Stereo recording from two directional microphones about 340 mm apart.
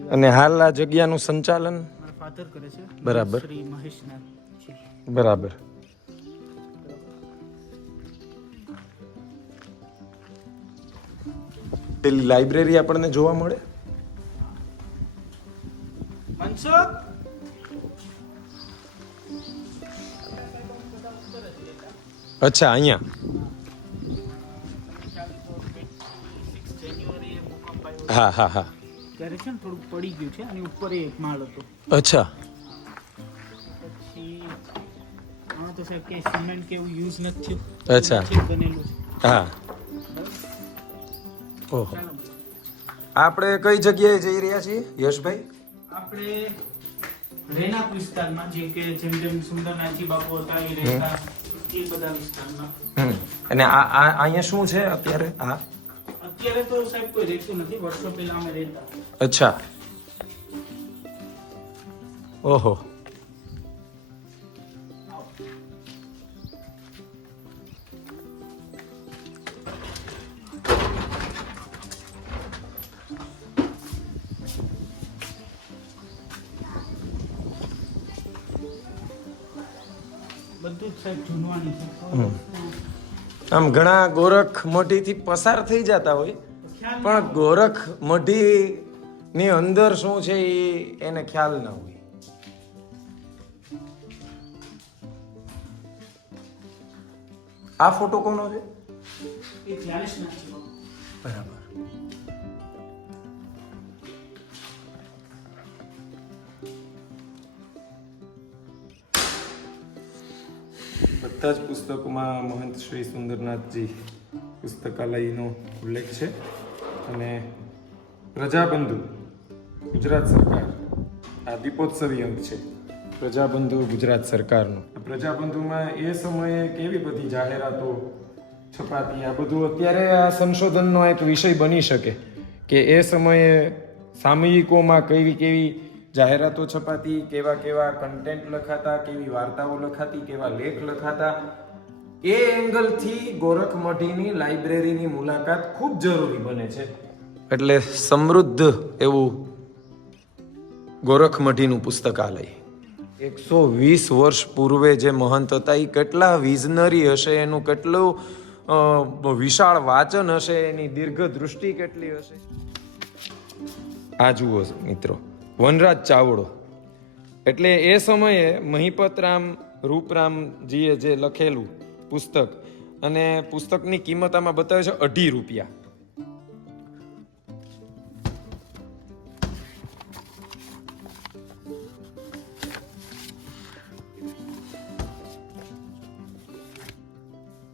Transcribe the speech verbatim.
અને હાલ આ જગ્યાનું સંચાલન ફાધર કરે છે. બરાબર. શ્રી મહેશનાથજી. બરાબર. પેલી લાઇબ્રેરી આપણને જોવા મળે. મનસુખ અચ્છા અહીંયા હા હા હા ત્યારે છે ને થોડું પડી ગયું છે અને ઉપર એક માળ હતો. અચ્છા. પછી આ તો સાહેબ કે સિમેન્ટ કે એવું યુઝ નથી થયું. અચ્છા બનેલું છે. હા. ઓહો. આપણે કઈ જગ્યાએ જઈ રહ્યા છીએ યશભાઈ? આપણે રહેણાંક વિસ્તારમાં જે કે જેમ જેમ સુંદરનાથજી બાપુ હતા એ રહેતા એ બધા વિસ્તારમાં. અને આ અહીંયા શું છે અત્યારે? આ અત્યારે તો સાહેબ કોઈ રહેતું નથી, વર્ષો પહેલા અમે રહેતા. અચ્છા. ઓહો. બધું સાહેબ જૂનવાની છે. આમ ઘણા ગોરખ મઢીથી પસાર થઈ જતા હોય પણ ગોરખ મઢી ની અંદર શું છે એ એને ખ્યાલ ના હોય. આ ફોટો કોનો છે? બરાબર. બધા જ પુસ્તકોમાં મહંત શ્રી સુંદરનાથજી પુસ્તકાલયનો ઉલ્લેખ છે અને પ્રજાબંધુ ગુજરાત સરકાર આ દીપોત્સવી અંક છે પ્રજાબંધુ ગુજરાત સરકારનો. પ્રજાબંધુમાં એ સમયે કેવી બધી જાહેરાતો છપાતી, આ બધું અત્યારે આ સંશોધનનો એક વિષય બની શકે કે એ સમયે સામયિકોમાં કેવી કેવી જાહેરાતો છપાતી, કેવા કેવા કન્ટેન્ટ લખાતા, કેવી વાર્તાઓ લખાતી, કેવા લેખ લખાતા. એ એંગલથી ગોરખ મઢીની લાઇબ્રેરીની મુલાકાત ખૂબ જરૂરી બને છે. એટલે સમૃદ્ધ એવું ગોરખ મઢીનું પુસ્તકાલય. એકસો વીસ વર્ષ પૂર્વે જે મહંત હતા એ કેટલા વિઝનરી હશે, એનું કેટલું વિશાળ વાચન હશે, એની દીર્ઘ દૃષ્ટિ કેટલી હશે. આ જુઓ મિત્રો, વનરાજ ચાવડો એટલે એ સમયે મહિપતરામ રૂપરામજીએ જે લખેલું પુસ્તક, અને પુસ્તકની કિંમત આમાં બતાવે છે અઢી રૂપિયા.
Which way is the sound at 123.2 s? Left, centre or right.
Centre.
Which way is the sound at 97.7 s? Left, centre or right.
Centre.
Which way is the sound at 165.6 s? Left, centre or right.
Left.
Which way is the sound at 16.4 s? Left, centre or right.
Left.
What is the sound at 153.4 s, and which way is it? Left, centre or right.
A man's voice, left.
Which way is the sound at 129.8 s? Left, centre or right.
Centre.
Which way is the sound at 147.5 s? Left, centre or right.
Centre.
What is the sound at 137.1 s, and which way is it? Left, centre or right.
Speech, centre.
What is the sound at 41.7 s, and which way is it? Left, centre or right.
Speech, centre.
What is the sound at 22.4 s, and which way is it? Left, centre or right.
A man's voice, centre.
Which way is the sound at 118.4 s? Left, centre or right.
Centre.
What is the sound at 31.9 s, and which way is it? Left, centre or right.
Speech, centre.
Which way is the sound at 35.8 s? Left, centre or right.
Right.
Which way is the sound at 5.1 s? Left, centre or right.
Centre.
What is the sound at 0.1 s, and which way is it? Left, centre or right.
A man's voice, centre.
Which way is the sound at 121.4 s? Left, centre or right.
Centre.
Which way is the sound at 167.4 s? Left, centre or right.
Left.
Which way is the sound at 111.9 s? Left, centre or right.
Centre.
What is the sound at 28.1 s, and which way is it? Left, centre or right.
Speech, centre.